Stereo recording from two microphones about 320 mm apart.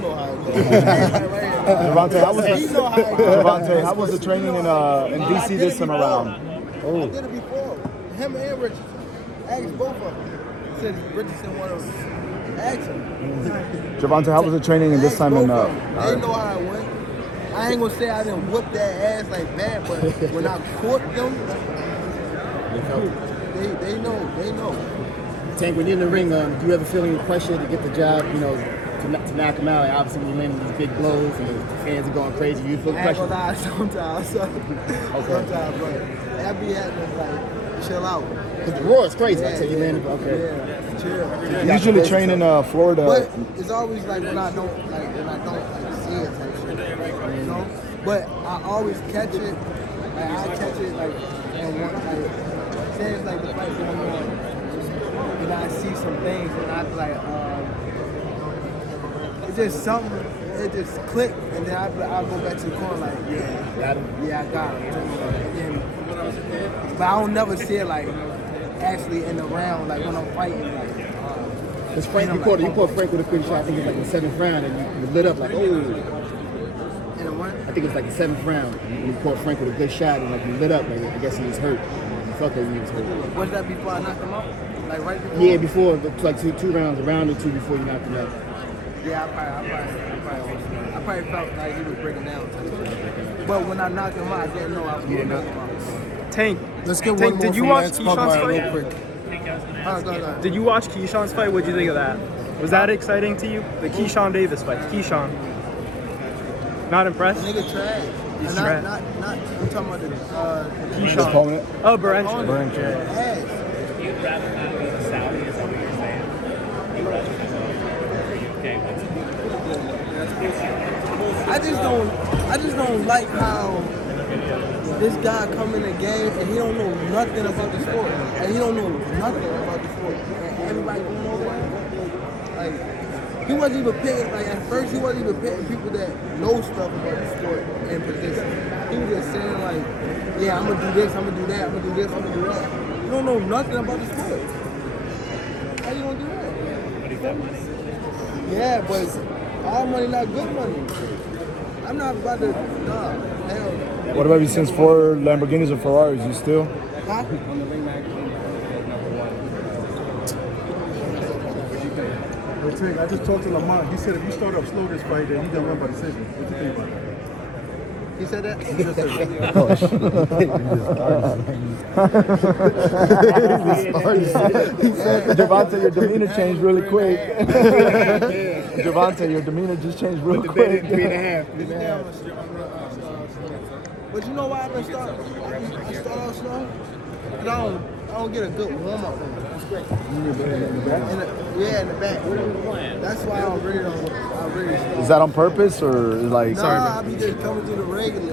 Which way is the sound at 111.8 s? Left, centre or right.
Centre.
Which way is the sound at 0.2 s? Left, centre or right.
Centre.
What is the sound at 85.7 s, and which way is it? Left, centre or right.
Speech, right.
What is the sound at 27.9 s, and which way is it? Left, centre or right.
A man's voice, centre.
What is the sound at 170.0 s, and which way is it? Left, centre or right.
Speech, centre.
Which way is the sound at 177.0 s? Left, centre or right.
Centre.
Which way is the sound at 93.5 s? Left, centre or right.
Centre.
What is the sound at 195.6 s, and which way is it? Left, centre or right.
Speech, centre.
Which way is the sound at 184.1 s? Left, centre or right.
Centre.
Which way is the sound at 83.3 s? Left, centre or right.
Centre.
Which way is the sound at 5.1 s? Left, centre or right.
Right.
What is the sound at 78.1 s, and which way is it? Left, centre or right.
Speech, right.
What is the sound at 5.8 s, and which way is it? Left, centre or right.
Speech, centre.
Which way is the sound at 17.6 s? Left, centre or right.
Centre.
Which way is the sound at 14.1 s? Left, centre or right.
Centre.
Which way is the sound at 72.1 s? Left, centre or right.
Right.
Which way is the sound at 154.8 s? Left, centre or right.
Right.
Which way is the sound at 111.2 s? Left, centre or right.
Right.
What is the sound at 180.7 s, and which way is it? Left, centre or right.
A man's voice, right.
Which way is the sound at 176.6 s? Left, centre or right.
Right.